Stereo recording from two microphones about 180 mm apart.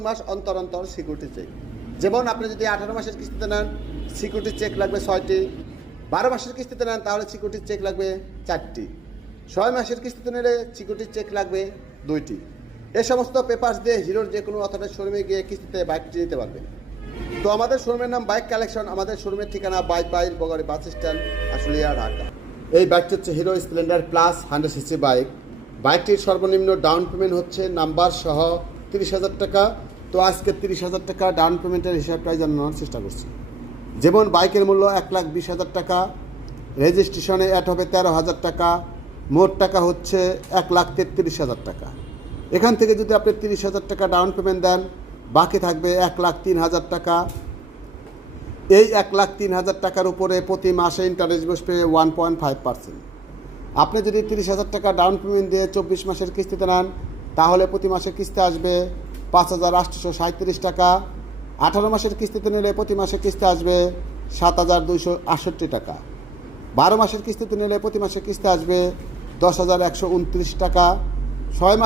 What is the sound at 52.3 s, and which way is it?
A man's voice, 15° left (ahead or behind).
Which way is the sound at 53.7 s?
40° left (ahead or behind).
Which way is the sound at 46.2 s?
15° left (ahead or behind).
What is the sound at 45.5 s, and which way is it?
Speech, 40° left (ahead or behind).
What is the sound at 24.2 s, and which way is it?
A man's voice, 15° left (ahead or behind).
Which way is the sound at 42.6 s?
40° left (ahead or behind).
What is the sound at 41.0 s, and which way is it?
Speech, 40° left (ahead or behind).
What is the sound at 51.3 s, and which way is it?
A man's voice, 40° left (ahead or behind).